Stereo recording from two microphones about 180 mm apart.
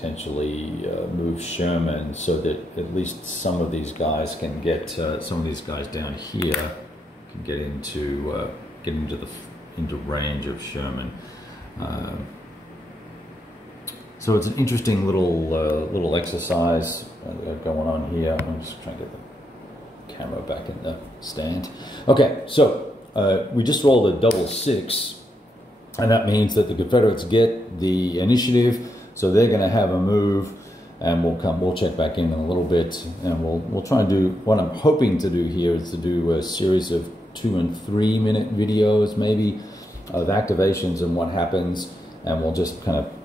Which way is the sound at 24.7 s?
40° left (ahead or behind).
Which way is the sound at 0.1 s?
35° left (ahead or behind).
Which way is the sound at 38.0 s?
25° left (ahead or behind).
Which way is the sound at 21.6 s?
25° left (ahead or behind).